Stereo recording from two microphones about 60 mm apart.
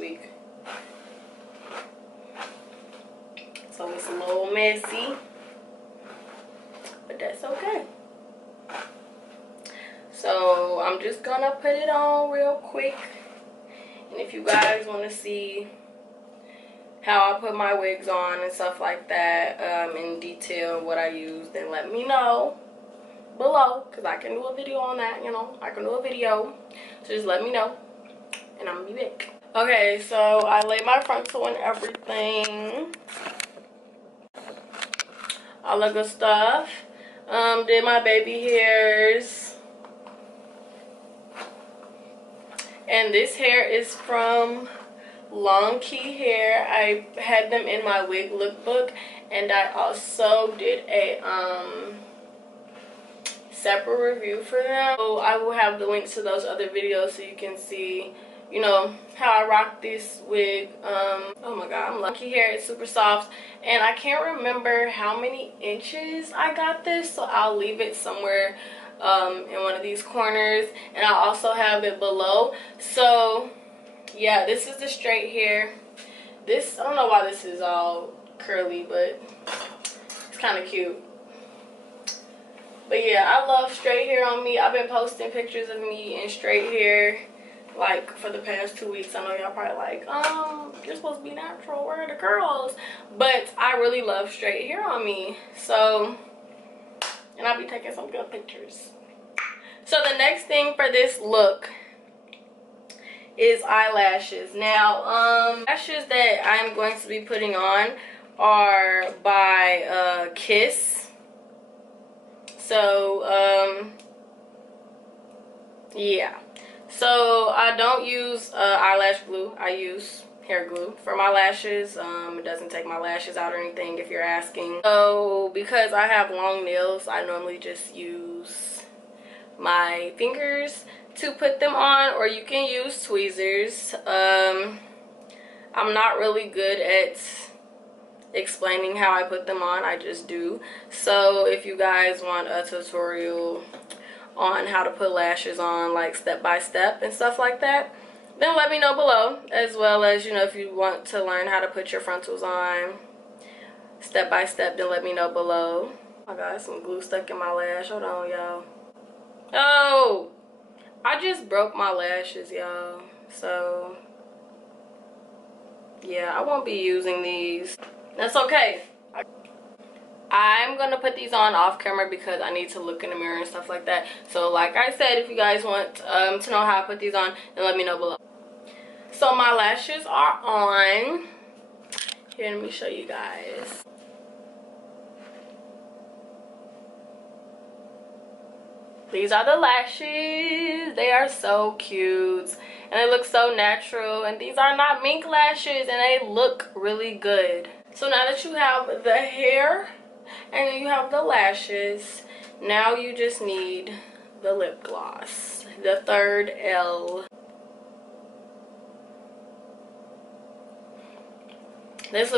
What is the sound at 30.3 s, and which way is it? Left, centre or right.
Speech, centre.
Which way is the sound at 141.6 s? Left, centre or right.
Centre.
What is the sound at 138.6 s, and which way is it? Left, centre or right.
A man's voice, centre.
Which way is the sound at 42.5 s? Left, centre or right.
Centre.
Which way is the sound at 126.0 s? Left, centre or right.
Centre.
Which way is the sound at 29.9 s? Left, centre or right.
Centre.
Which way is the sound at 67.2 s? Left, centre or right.
Centre.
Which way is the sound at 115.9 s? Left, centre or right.
Centre.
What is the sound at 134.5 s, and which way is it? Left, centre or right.
A man's voice, centre.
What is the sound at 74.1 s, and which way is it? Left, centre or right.
A woman's voice, centre.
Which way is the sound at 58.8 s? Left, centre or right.
Centre.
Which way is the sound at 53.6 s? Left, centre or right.
Centre.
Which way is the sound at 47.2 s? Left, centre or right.
Centre.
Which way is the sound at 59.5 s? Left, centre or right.
Centre.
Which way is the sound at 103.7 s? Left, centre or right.
Centre.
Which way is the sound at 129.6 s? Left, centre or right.
Centre.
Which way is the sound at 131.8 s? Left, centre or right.
Centre.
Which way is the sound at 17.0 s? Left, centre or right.
Centre.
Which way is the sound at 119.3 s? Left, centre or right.
Centre.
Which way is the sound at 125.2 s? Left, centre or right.
Right.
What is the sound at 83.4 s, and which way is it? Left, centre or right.
A woman's voice, right.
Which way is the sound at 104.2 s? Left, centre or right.
Centre.